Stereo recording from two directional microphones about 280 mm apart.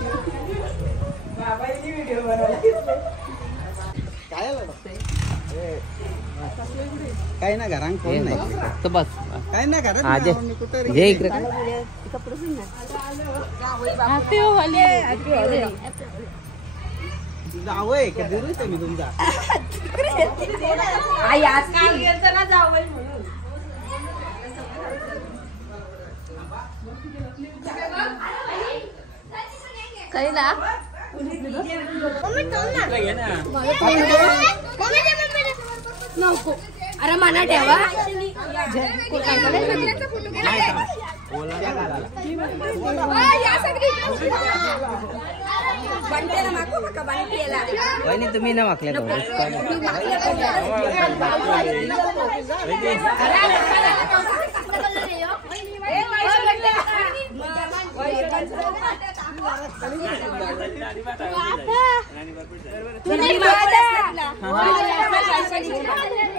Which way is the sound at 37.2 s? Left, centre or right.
Centre.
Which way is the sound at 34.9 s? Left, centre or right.
Centre.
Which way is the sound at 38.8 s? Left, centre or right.
Left.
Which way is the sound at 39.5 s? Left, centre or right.
Centre.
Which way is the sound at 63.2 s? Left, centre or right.
Centre.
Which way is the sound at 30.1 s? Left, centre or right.
Centre.